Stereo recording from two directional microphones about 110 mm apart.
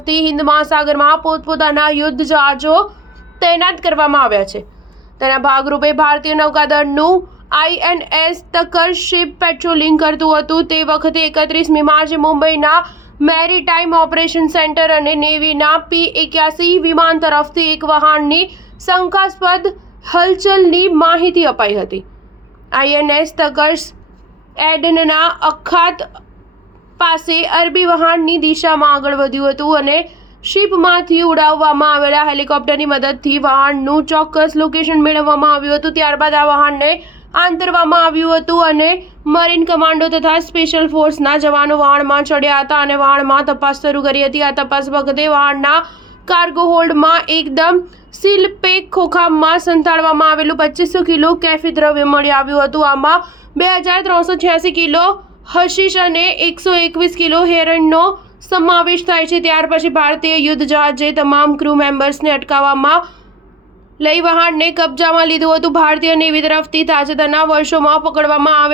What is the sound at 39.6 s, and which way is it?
Speech, 55° right (ahead or behind).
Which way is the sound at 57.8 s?
40° right (ahead or behind).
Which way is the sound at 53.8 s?
50° right (ahead or behind).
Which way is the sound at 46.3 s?
45° right (ahead or behind).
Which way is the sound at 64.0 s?
60° right (ahead or behind).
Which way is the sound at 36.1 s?
25° right (ahead or behind).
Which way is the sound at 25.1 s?
45° right (ahead or behind).